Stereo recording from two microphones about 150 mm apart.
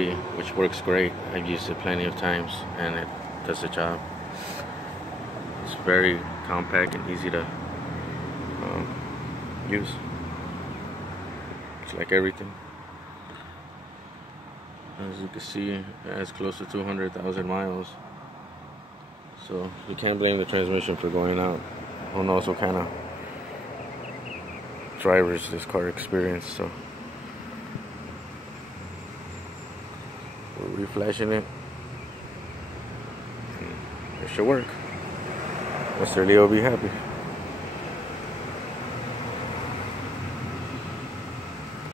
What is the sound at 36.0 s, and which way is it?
Speech, 15° right (ahead or behind).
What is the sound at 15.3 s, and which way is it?
Speech, centre (ahead or behind).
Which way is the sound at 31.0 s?
30° right (ahead or behind).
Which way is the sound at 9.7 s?
10° right (ahead or behind).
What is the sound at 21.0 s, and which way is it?
Speech, 45° right (ahead or behind).